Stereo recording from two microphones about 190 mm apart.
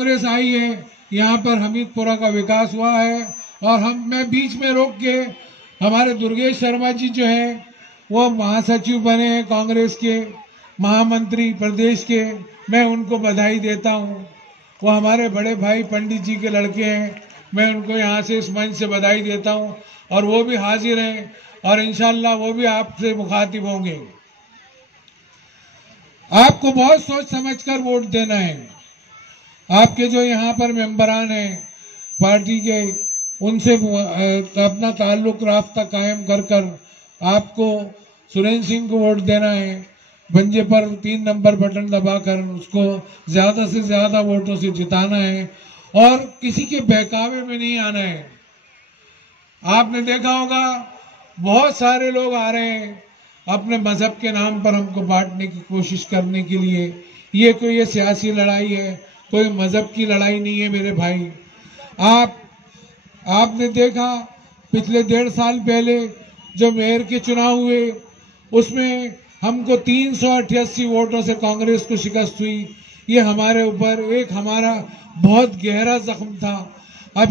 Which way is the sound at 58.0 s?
65° right (ahead or behind).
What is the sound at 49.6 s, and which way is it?
A man's voice, 60° right (ahead or behind).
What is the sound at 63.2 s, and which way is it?
A man's voice, 65° right (ahead or behind).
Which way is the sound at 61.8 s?
65° right (ahead or behind).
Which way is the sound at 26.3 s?
60° right (ahead or behind).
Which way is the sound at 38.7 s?
65° right (ahead or behind).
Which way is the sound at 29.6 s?
65° right (ahead or behind).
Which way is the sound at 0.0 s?
65° right (ahead or behind).